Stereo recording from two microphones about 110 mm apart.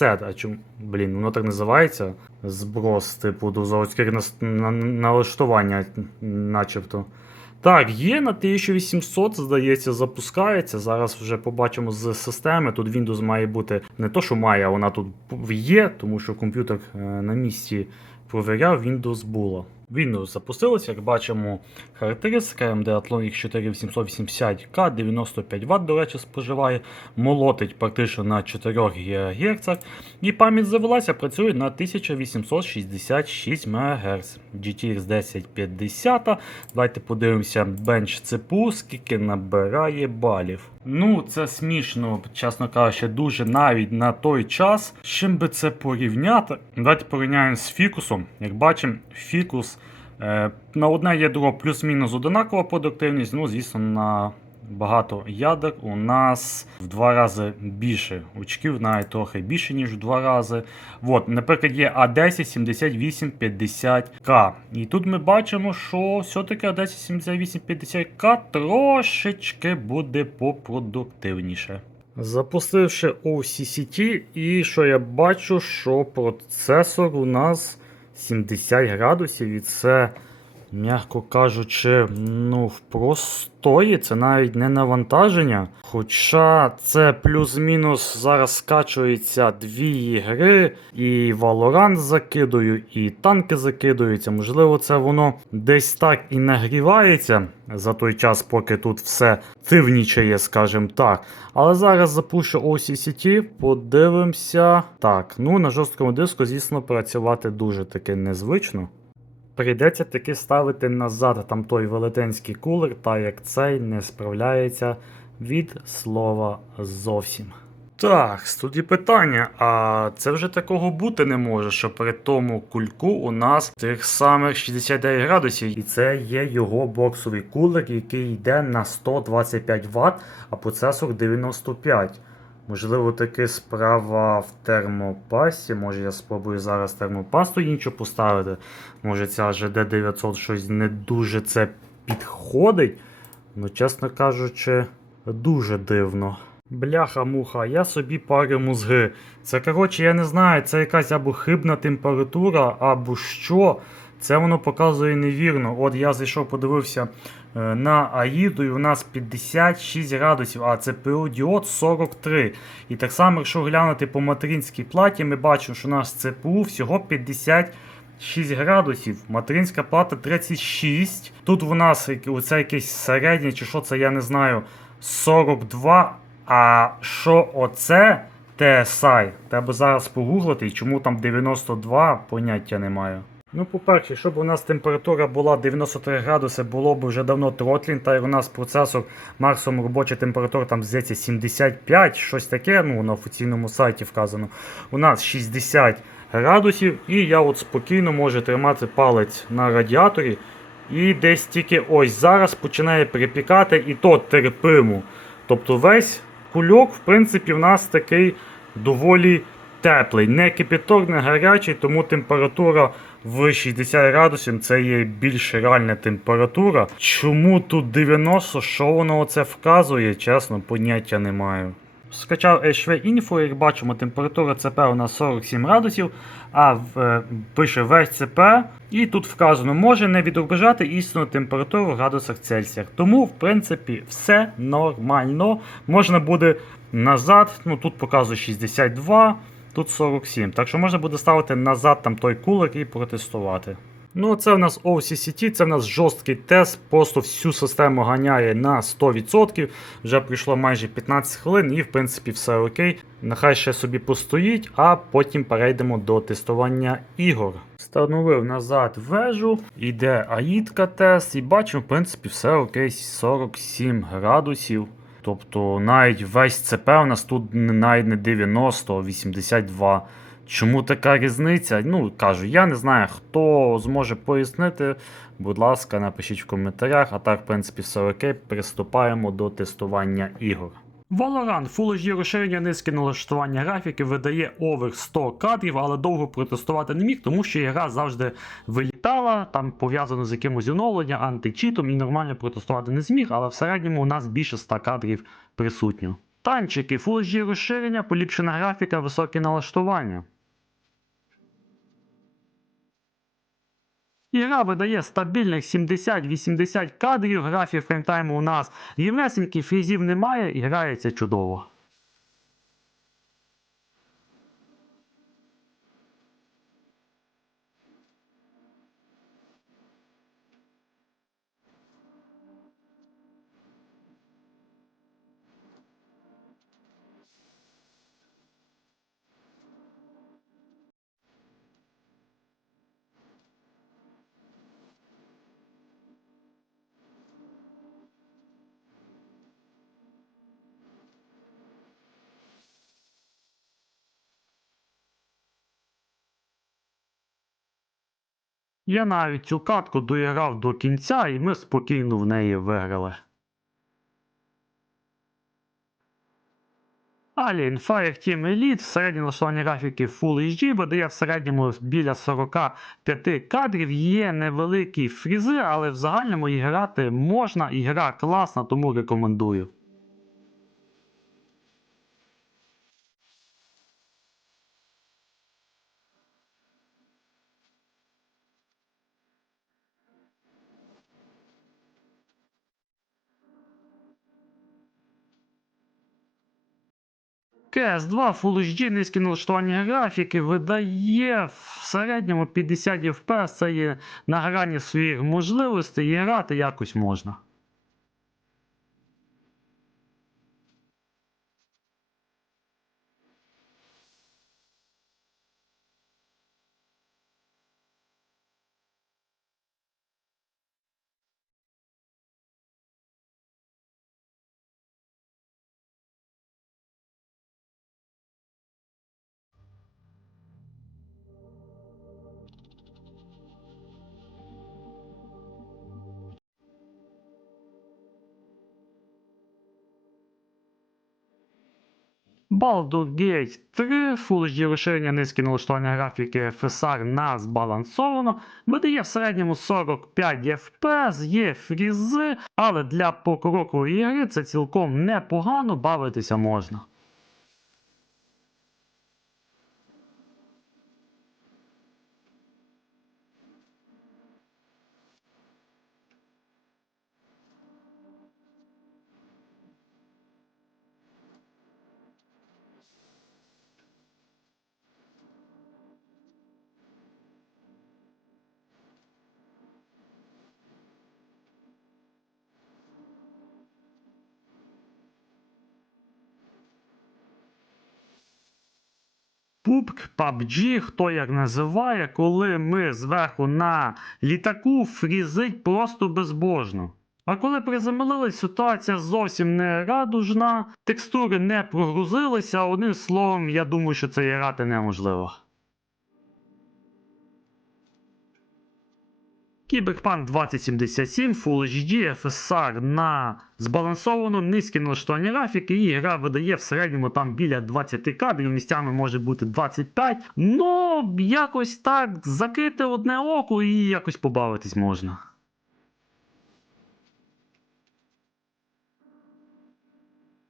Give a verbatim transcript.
Сет, а чому, блін, воно так називається? Зброс, типу, до заводських налаштування, начебто. Так, є на тисячу вісімсот, здається, запускається. Зараз вже побачимо з системи. Тут Windows має бути не то, що має, а вона тут є, тому що комп'ютер на місці провіряв, Windows було. Windows запустилося, як бачимо, характеристика ей ем ді Athlon ікс чотири вісімсот вісімдесят К, дев'яносто п'ять ватт, до речі, споживає, молотить практично на чотирьох гігагерцах, і пам'ять завелася, працює на тисяча вісімсот шістдесят шість мегагерц. джі ті екс десять п'ятдесят, давайте подивимося бенч це пе ю, скільки набирає балів. Ну, це смішно, чесно кажучи, дуже навіть на той час. З чим би це порівняти? Давайте порівняємо з Фікусом. Як бачимо, Фікус е, на одне ядро плюс-мінус одинакова продуктивність, ну, звісно, на багато ядер у нас в два рази більше очків, навіть трохи більше, ніж в два рази. От, наприклад, є а десять сімдесят вісім п'ятдесят К. І тут ми бачимо, що все-таки а десять сімдесят вісім п'ятдесят К трошечки буде попродуктивніше. Запустивши о сі сі ті, і що я бачу, що процесор у нас сімдесят градусів, і це, м'яко кажучи, ну, в простої, це навіть не навантаження. Хоча це плюс-мінус зараз скачується дві ігри, і Valorant закидую, і танки закидуються. Можливо, це воно десь так і нагрівається за той час, поки тут все тивнічає, скажімо так. Але зараз запущу о сі сі ті, подивимося. Так, ну на жорсткому диску, звісно, працювати дуже таки незвично. Прийдеться таки ставити назад там той велетенський кулер, та як цей не справляється від слова зовсім. Так, тоді питання, а це вже такого бути не може, що при тому кульку у нас тих самих шістдесят дев'ять градусів, і це є його боксовий кулер, який йде на сто двадцять п'ять ватт, а процесор дев'яносто п'ять. Можливо, таки справа в термопасті, може я спробую зараз термопасту іншу поставити, може ця жі ді дев'ятсот щось не дуже це підходить, ну чесно кажучи, дуже дивно. Бляха-муха, я собі парю мозги. Це, коротше, я не знаю, це якась або хибна температура, або що. Це воно показує невірно. От я зайшов, подивився е, на аїду, і у нас п'ятдесят шість градусів, а це пе ю-діод сорок три. І так само, якщо глянути по материнській платі, ми бачимо, що наш це пе ю всього п'ятдесят шість градусів. Материнська плата тридцять шість. Тут у нас оце якесь середнє, чи що це, я не знаю, сорок два. А що оце ті ес ай? Треба зараз погуглити, і чому там дев'яносто два, поняття не маю. Ну, по-перше, щоб у нас температура була дев'яносто три градуси, було б вже давно тротлінг, та й у нас процесор максимум робоча температура, там, здається, сімдесят п'ять, щось таке, ну, на офіційному сайті вказано. У нас шістдесят градусів, і я от спокійно можу тримати палець на радіаторі, і десь тільки ось зараз починає припікати, і то терпимо. Тобто весь кульок, в принципі, в нас такий доволі теплий, не кипяток, не гарячий, тому температура в шістдесят градусів це є більш реальна температура. Чому тут дев'яносто, що воно оце вказує, чесно, поняття не маю. Скачав ейч ві Info, як бачимо, температура це пе у нас сорок сім градусів, а в, пише весь це пе, і тут вказано, може не відображати істинну температуру в градусах Цельсія. Тому, в принципі, все нормально. Можна буде назад, ну тут показує шістдесят два, тут сорок сім. Так що можна буде ставити назад там той кулер і протестувати. Ну, це в нас о сі сі ті, це в нас жорсткий тест, просто всю систему ганяє на сто відсотків. Вже пройшло майже п'ятнадцять хвилин і, в принципі, все окей. Нехай ще собі постоїть, а потім перейдемо до тестування ігор. Встановив назад вежу, йде аїдка тест і бачимо, в принципі, все окей, сорок сім градусів. Тобто навіть весь ЦП у нас тут навіть не дев'яносто, а вісімдесят два. Чому така різниця? Ну, кажу, я не знаю, хто зможе пояснити. Будь ласка, напишіть в коментарях. А так, в принципі, все окей. Приступаємо до тестування ігор. Valorant Full ейч ді розширення, низьке налаштування графіки, видає овер сто кадрів, але довго протестувати не міг, тому що гра завжди вилітала, там пов'язано з якимось оновленням, античитом, і нормально протестувати не зміг, але в середньому у нас більше ста кадрів присутньо. Танчики, Full ейч ді розширення, поліпшена графіка, високі налаштування. Ігра видає стабільних сімдесят-вісімдесят кадрів, графік фреймтайму у нас рівнесенький, фрізів немає і грається чудово. Я навіть цю катку доіграв до кінця, і ми спокійно в неї виграли. Alien Fireteam Elite, середнє налаштування графіки Full ейч ді, видає в середньому біля сорок п'ять кадрів, є невеликі фрізи, але в загальному і грати можна, і гра класна, тому рекомендую. кей ес два Full ейч ді, низьке налаштування графіки, видає в середньому п'ятдесят еф пі ес, це є на грані своїх можливостей, і грати якось можна. Baldur's Gate три, Full ейч ді розширення, низьке налаштування графіки, еф ес ар на збалансовано, видає в середньому сорок п'ять еф пі ес, є фрізи, але для покрокової ігри це цілком непогано, бавитися можна. пубг, паб джі, хто як називає, коли ми зверху на літаку фрізить просто безбожно. А коли приземлились, ситуація зовсім не радужна, текстури не прогрузилися, одним словом, я думаю, що це грати неможливо. Cyberpunk двадцять сімдесят сім, Full ейч ді, еф ес ар на збалансовано, низьке налаштування графіки, і гра видає в середньому там біля двадцять кадрів, місцями може бути двадцять п'ять, ну якось так закрити одне око і якось побавитись можна.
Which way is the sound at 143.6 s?
20° left (ahead or behind).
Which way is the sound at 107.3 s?
15° right (ahead or behind).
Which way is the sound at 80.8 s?
65° right (ahead or behind).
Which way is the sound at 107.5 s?
40° right (ahead or behind).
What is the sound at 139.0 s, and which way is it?
Speech, 5° right (ahead or behind).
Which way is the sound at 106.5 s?
20° right (ahead or behind).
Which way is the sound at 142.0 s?
25° left (ahead or behind).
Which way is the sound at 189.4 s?
15° right (ahead or behind).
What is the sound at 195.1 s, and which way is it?
Speech, 5° right (ahead or behind).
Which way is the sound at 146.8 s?
5° left (ahead or behind).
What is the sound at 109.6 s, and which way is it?
Speech, 10° left (ahead or behind).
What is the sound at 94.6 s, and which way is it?
Speech, 45° right (ahead or behind).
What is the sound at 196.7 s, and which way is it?
Speech, 10° left (ahead or behind).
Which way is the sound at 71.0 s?
5° right (ahead or behind).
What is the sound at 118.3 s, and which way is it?
Speech, 25° left (ahead or behind).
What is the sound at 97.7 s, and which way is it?
Speech, 25° right (ahead or behind).